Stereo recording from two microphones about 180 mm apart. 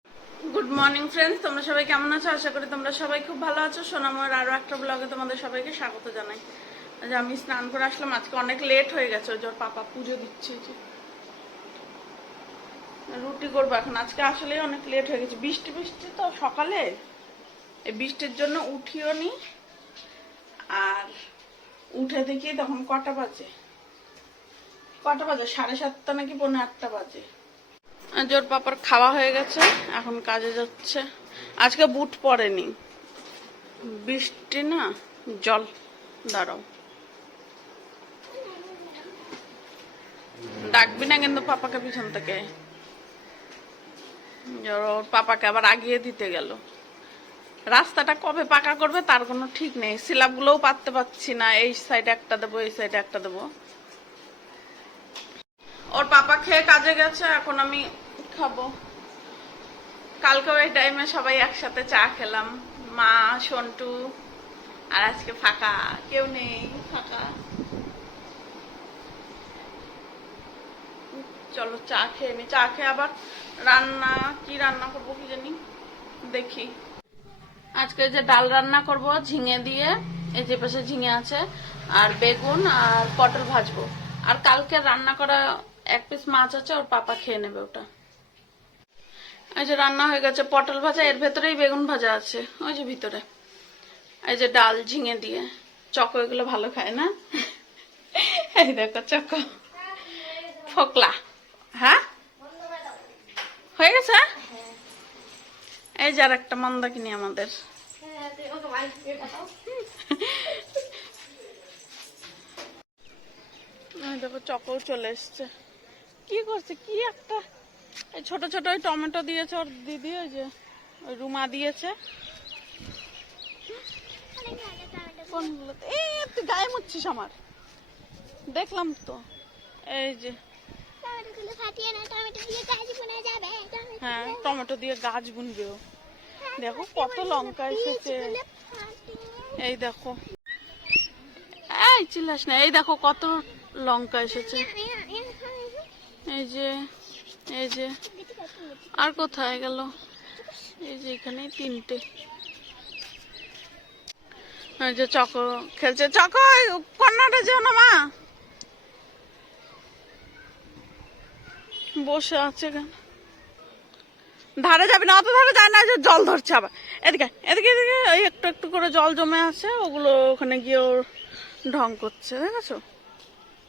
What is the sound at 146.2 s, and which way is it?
Speech, 10° left (ahead or behind).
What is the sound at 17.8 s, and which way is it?
Speech, 5° left (ahead or behind).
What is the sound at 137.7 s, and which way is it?
A child's voice, 15° right (ahead or behind).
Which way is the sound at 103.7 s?
5° right (ahead or behind).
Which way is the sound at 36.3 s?
10° left (ahead or behind).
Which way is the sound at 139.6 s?
5° right (ahead or behind).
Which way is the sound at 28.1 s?
Centre (ahead or behind).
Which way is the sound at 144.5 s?
45° left (ahead or behind).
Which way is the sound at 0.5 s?
10° right (ahead or behind).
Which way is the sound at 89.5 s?
Centre (ahead or behind).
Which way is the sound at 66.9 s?
30° left (ahead or behind).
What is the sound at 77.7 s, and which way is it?
A woman's voice, 15° left (ahead or behind).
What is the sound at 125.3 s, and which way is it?
Speech, centre (ahead or behind).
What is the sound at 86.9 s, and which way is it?
Speech, 25° left (ahead or behind).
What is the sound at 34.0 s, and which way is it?
Speech, 10° right (ahead or behind).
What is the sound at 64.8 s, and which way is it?
Speech, 5° right (ahead or behind).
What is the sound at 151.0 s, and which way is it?
Speech, 15° left (ahead or behind).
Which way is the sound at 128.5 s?
Centre (ahead or behind).